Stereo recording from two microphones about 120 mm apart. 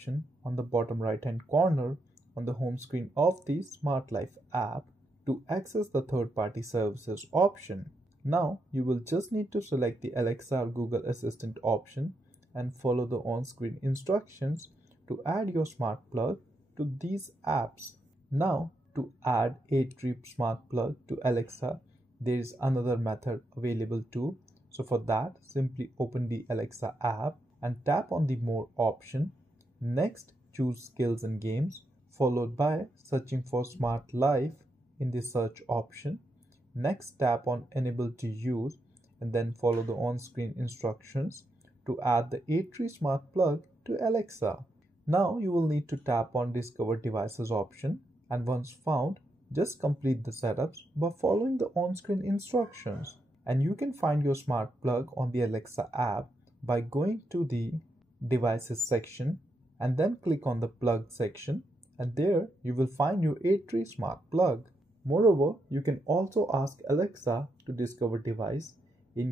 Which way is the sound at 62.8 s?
20° right (ahead or behind).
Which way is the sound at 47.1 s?
25° right (ahead or behind).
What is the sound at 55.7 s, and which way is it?
Speech, 60° right (ahead or behind).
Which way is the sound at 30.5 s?
25° right (ahead or behind).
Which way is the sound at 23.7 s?
20° right (ahead or behind).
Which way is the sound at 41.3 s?
25° right (ahead or behind).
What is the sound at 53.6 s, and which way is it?
Speech, 25° right (ahead or behind).